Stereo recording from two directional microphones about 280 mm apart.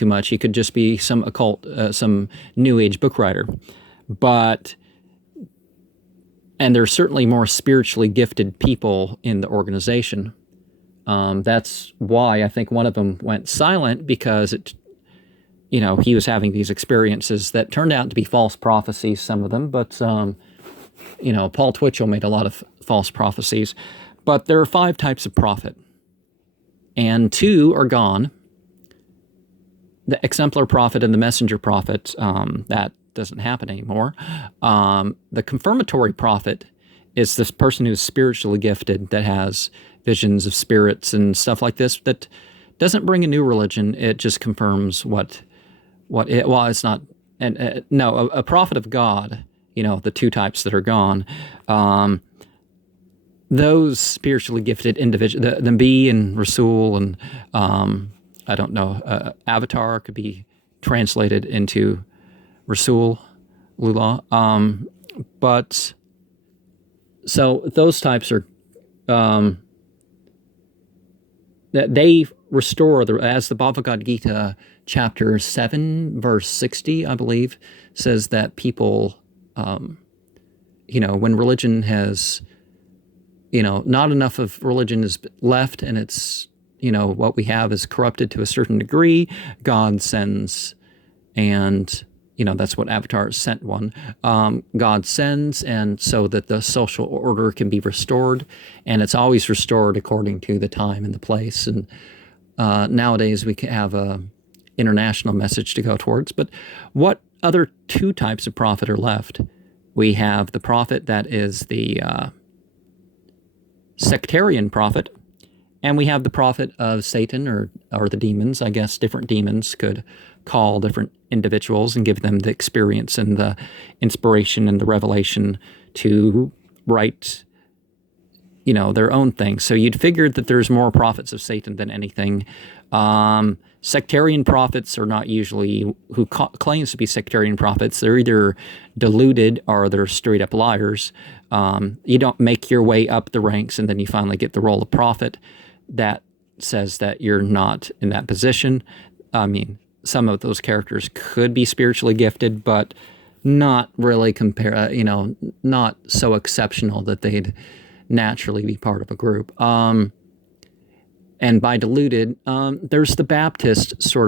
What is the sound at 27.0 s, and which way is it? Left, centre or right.
Speech, right.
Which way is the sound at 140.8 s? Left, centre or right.
Right.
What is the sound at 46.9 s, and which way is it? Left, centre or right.
Speech, right.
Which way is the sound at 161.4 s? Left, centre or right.
Right.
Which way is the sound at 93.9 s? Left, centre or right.
Right.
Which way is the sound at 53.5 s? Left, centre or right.
Right.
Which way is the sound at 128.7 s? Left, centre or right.
Right.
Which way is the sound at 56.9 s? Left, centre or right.
Right.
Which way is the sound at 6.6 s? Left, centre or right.
Right.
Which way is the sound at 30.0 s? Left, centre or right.
Right.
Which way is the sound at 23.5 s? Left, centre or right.
Centre.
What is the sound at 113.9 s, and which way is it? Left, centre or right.
Speech, right.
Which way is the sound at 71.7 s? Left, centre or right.
Right.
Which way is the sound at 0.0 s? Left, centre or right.
Right.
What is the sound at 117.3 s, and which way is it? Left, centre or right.
Speech, right.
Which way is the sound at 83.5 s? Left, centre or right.
Right.